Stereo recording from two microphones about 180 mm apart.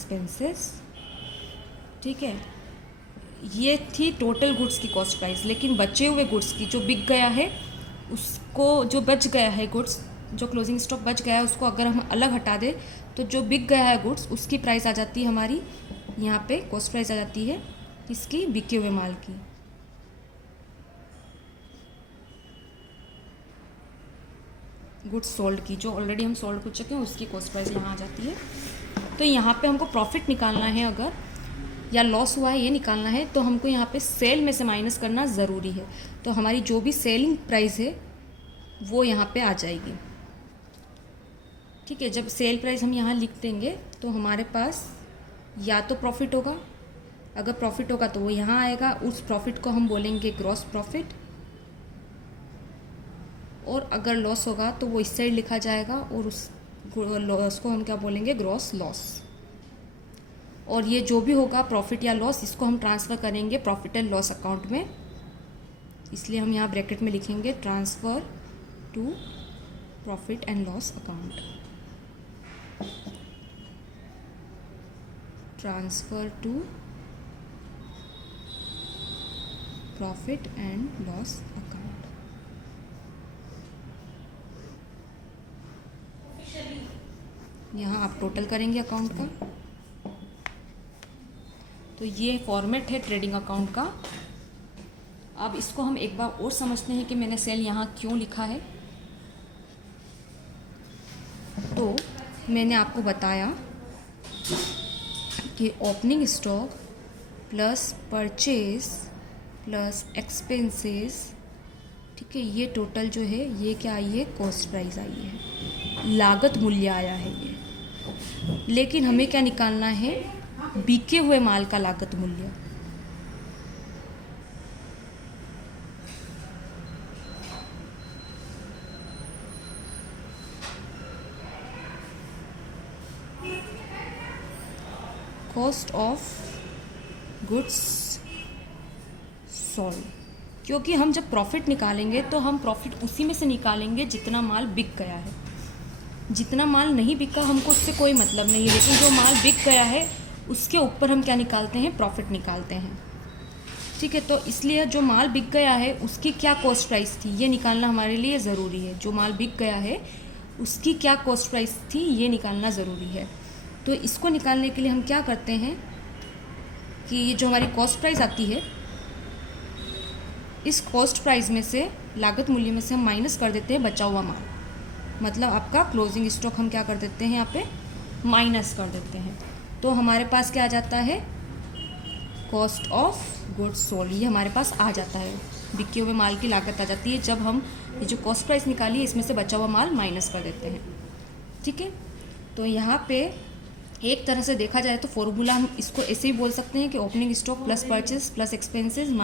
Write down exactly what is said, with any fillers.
Expenses, ठीक है। ये थी टोटल गुड्स की कॉस्ट प्राइस, लेकिन बचे हुए गुड्स की जो बिक गया है उसको, जो बच गया है गुड्स, जो क्लोजिंग स्टॉक बच गया है उसको अगर हम अलग हटा दें तो जो बिक गया है गुड्स उसकी प्राइस आ जाती है हमारी यहाँ पे, कॉस्ट प्राइस आ जाती है इसकी बिके हुए माल की। गुड्स सोल्ड की, जो ऑलरेडी हम सोल्ड कर चुके हैं उसकी कॉस्ट प्राइस यहाँ आ जाती है। तो यहाँ पे हमको प्रॉफिट निकालना है अगर, या लॉस हुआ है ये निकालना है, तो हमको यहाँ पे सेल में से माइनस करना ज़रूरी है। तो हमारी जो भी सेलिंग प्राइस है वो यहाँ पे आ जाएगी, ठीक है। जब सेल प्राइस हम यहाँ लिख देंगे तो हमारे पास या तो प्रॉफिट होगा, अगर प्रॉफिट होगा तो वो यहाँ आएगा, उस प्रॉफिट को हम बोलेंगे ग्रॉस प्रॉफिट, और अगर लॉस होगा तो वो इस साइड लिखा जाएगा और उस लॉस को हम क्या बोलेंगे, ग्रॉस लॉस। और ये जो भी होगा प्रॉफिट या लॉस, इसको हम ट्रांसफ़र करेंगे प्रॉफिट एंड लॉस अकाउंट में, इसलिए हम यहाँ ब्रैकेट में लिखेंगे transfer to profit and loss account, transfer to profit and loss account. यहाँ आप टोटल करेंगे अकाउंट का। तो ये फॉर्मेट है ट्रेडिंग अकाउंट का। अब इसको हम एक बार और समझते हैं कि मैंने सेल यहाँ क्यों लिखा है। तो मैंने आपको बताया कि opening stock plus purchase plus expenses, ठीक है, ये टोटल जो है ये क्या आई है, कॉस्ट प्राइस आई है, लागत मूल्य आया है ये। लेकिन हमें क्या निकालना है, बिके हुए माल का लागत मूल्य। कॉस्ट ऑफ गुड्स सोल्ड, क्योंकि हम जब प्रॉफिट निकालेंगे तो हम प्रॉफिट उसी में से निकालेंगे जितना माल बिक गया है। जितना माल नहीं बिका हमको उससे कोई मतलब नहीं है, लेकिन जो माल बिक गया है उसके ऊपर हम क्या निकालते हैं, प्रॉफिट निकालते हैं, ठीक है। तो इसलिए जो माल बिक गया है उसकी क्या कॉस्ट प्राइस थी ये निकालना हमारे लिए ज़रूरी है। जो माल बिक गया है उसकी क्या कॉस्ट प्राइस थी ये निकालना ज़रूरी है। तो इसको निकालने के लिए हम क्या करते हैं कि ये जो हमारी कॉस्ट प्राइस आती है, इस कॉस्ट प्राइस में से, लागत मूल्य में से हम माइनस कर देते हैं बचा हुआ माल। मतलब आपका क्लोजिंग स्टॉक हम क्या कर देते हैं, यहाँ पे माइनस कर देते हैं। तो हमारे पास क्या आ जाता है, कॉस्ट ऑफ गुड्स सोल्ड, ये हमारे पास आ जाता है। बिके हुए माल की लागत आ जाती है जब हम ये जो कॉस्ट प्राइस निकाली है इसमें से बचा हुआ माल माइनस कर देते हैं, ठीक है। तो यहाँ पे एक तरह से देखा जाए तो फॉर्मूला हम इसको ऐसे ही बोल सकते हैं कि opening stock plus purchase plus expenses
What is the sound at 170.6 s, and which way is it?
A woman's voice, 45° left (ahead or behind).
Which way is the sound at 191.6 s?
45° left (ahead or behind).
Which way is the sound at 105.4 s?
55° left (ahead or behind).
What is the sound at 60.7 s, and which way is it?
A woman's voice, 50° left (ahead or behind).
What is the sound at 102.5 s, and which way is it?
Speech, 50° left (ahead or behind).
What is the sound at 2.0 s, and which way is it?
A woman's voice, 35° left (ahead or behind).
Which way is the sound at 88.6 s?
45° left (ahead or behind).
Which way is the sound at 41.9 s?
40° left (ahead or behind).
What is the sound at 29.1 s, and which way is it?
A woman's voice, 40° left (ahead or behind).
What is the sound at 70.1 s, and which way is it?
A woman's voice, 45° left (ahead or behind).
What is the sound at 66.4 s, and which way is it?
A woman's voice, 45° left (ahead or behind).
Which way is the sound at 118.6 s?
45° left (ahead or behind).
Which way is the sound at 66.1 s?
45° left (ahead or behind).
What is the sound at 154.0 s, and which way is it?
Speech, 50° left (ahead or behind).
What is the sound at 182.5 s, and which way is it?
A woman's voice, 45° left (ahead or behind).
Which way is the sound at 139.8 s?
45° left (ahead or behind).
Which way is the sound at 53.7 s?
50° left (ahead or behind).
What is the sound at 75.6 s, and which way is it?
A woman's voice, 50° left (ahead or behind).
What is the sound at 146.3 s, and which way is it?
A woman's voice, 40° left (ahead or behind).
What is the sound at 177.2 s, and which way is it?
A woman's voice, 45° left (ahead or behind).